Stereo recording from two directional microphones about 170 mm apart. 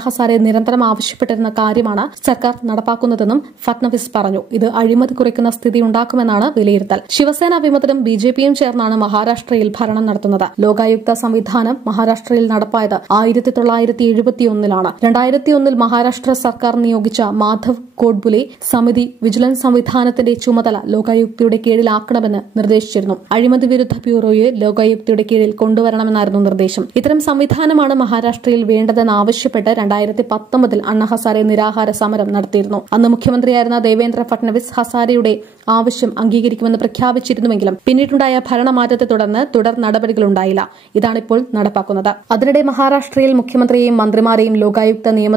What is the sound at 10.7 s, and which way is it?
A woman's voice, 20° right (ahead or behind).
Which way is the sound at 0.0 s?
25° right (ahead or behind).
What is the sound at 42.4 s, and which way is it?
Speech, 15° right (ahead or behind).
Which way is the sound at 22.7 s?
30° right (ahead or behind).